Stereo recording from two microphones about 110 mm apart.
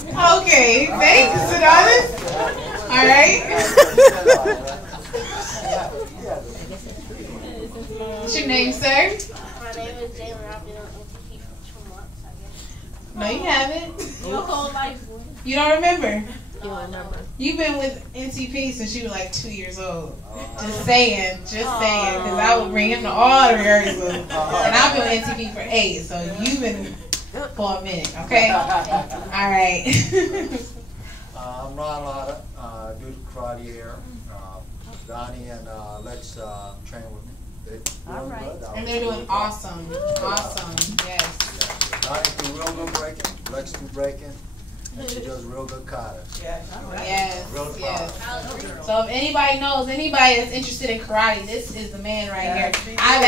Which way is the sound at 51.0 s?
5° right (ahead or behind).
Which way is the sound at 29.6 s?
15° left (ahead or behind).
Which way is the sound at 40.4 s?
50° left (ahead or behind).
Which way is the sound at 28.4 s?
10° right (ahead or behind).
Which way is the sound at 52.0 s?
20° right (ahead or behind).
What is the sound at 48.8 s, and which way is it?
A woman's voice, 10° left (ahead or behind).